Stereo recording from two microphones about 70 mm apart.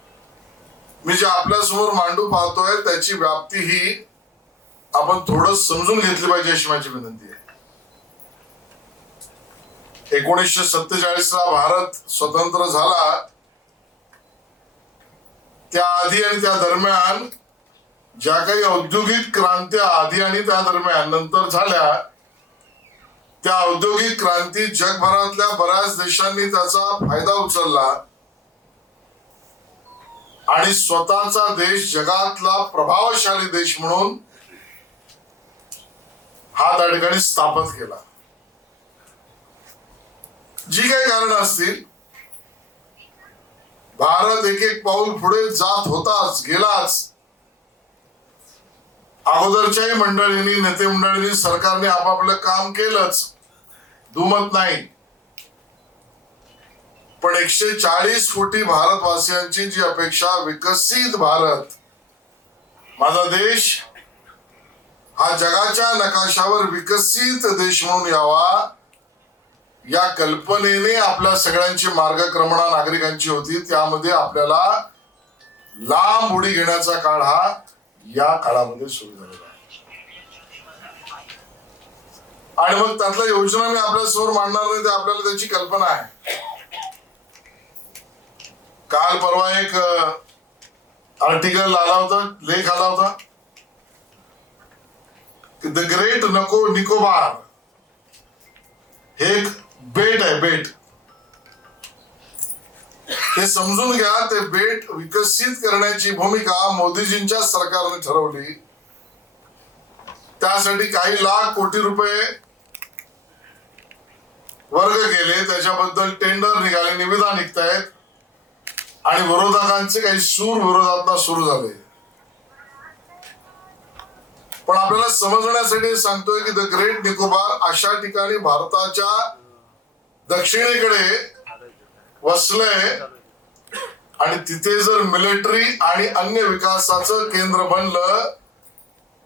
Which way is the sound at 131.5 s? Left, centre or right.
Right.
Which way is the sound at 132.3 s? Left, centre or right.
Left.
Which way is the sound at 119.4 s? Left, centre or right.
Left.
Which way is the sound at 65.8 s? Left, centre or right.
Left.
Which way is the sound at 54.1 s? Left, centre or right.
Left.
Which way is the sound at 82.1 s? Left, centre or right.
Left.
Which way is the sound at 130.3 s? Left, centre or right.
Left.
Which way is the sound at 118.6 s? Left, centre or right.
Right.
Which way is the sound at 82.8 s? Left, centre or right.
Left.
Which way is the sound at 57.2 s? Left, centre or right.
Left.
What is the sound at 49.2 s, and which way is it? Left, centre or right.
Speech, left.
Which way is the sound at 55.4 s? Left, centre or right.
Right.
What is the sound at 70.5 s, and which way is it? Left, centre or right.
Speech, left.